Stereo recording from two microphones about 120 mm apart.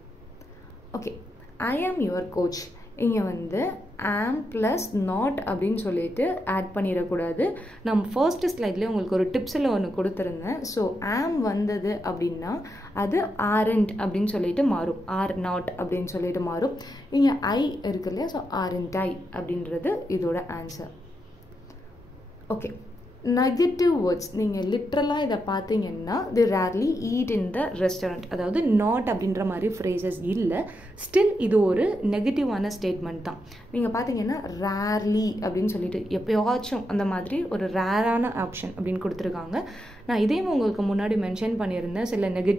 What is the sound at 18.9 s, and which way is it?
A woman's voice, 15° left (ahead or behind).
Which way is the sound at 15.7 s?
20° left (ahead or behind).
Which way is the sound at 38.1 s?
15° right (ahead or behind).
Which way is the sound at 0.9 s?
25° left (ahead or behind).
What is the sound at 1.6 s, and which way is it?
A woman's voice, 15° left (ahead or behind).